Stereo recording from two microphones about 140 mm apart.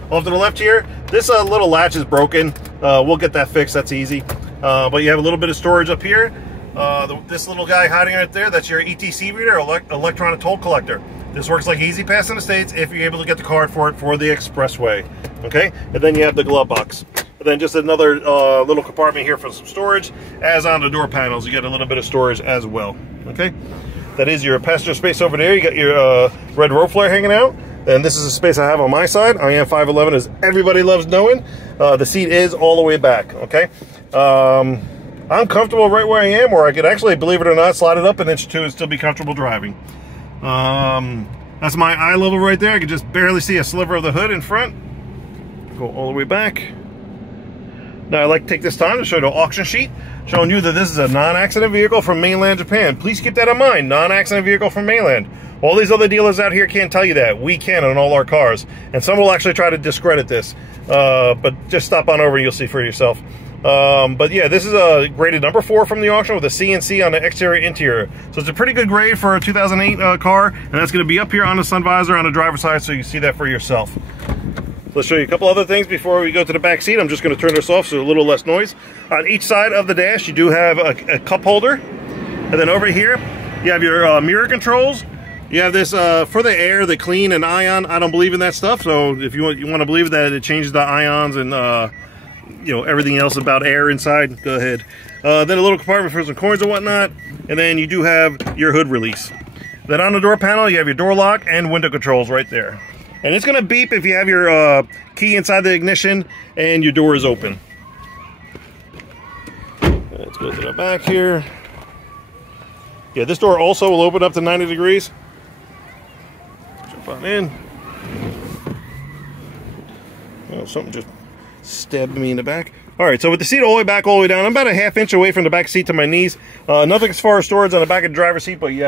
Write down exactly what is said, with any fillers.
Off to the left here, this uh, little latch is broken. Uh, we'll get that fixed, that's easy. Uh, but you have a little bit of storage up here. Uh, the, this little guy hiding right there, that's your E T C reader, elect electronic toll collector. This works like Easy Pass in the States if you're able to get the card for it for the expressway. Okay, and then you have the glove box. And then just another uh, little compartment here for some storage. As on the door panels, you get a little bit of storage as well. Okay, that is your passenger space over there. You got your uh, red road flare hanging out. And this is a space I have on my side. I am five eleven, as everybody loves knowing. Uh, the seat is all the way back, okay? Um, I'm comfortable right where I am, or I could actually, believe it or not, slide it up an inch or two and still be comfortable driving. Um, that's my eye level right there. I can just barely see a sliver of the hood in front. Go all the way back. Now, I'd like to take this time to show you the auction sheet, showing you that this is a non-accident vehicle from mainland Japan. Please keep that in mind, non-accident vehicle from mainland. All these other dealers out here can't tell you that. We can on all our cars. And some will actually try to discredit this. Uh, but just stop on over and you'll see for yourself. Um, but yeah, this is a graded number four from the auction with a C N C on the exterior interior. So it's a pretty good grade for a two thousand eight uh, car. And that's going to be up here on the sun visor on the driver's side, so you can see that for yourself. Let's show you a couple other things before we go to the back seat. I'm just going to turn this off so there's a little less noise. On each side of the dash, you do have a, a cup holder. And then over here, you have your uh, mirror controls. You have this uh, for the air, the clean and ion. I don't believe in that stuff. So if you want, you want to believe that it changes the ions and uh, you know, everything else about air inside, go ahead. Uh, then a little compartment for some coins and whatnot. And then you do have your hood release. Then on the door panel, you have your door lock and window controls right there. And it's going to beep if you have your uh, key inside the ignition and your door is open. Let's go to the back here. Yeah, this door also will open up to ninety degrees. Jump on in. Oh, something just stabbed me in the back. All right, so with the seat all the way back, all the way down, I'm about a half inch away from the back seat to my knees. Uh, nothing as far as storage on the back of the driver's seat, but you have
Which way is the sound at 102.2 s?
35° left (ahead or behind).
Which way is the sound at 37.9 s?
20° right (ahead or behind).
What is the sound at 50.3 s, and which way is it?
Speech, 20° left (ahead or behind).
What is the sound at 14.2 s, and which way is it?
Speech, 10° right (ahead or behind).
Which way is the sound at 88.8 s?
15° left (ahead or behind).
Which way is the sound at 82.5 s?
20° left (ahead or behind).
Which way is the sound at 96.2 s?
10° left (ahead or behind).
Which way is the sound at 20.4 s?
30° left (ahead or behind).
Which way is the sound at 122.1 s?
30° left (ahead or behind).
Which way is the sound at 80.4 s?
15° left (ahead or behind).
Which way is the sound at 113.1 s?
Centre (ahead or behind).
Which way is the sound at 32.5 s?
15° left (ahead or behind).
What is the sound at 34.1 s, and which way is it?
Speech, 15° right (ahead or behind).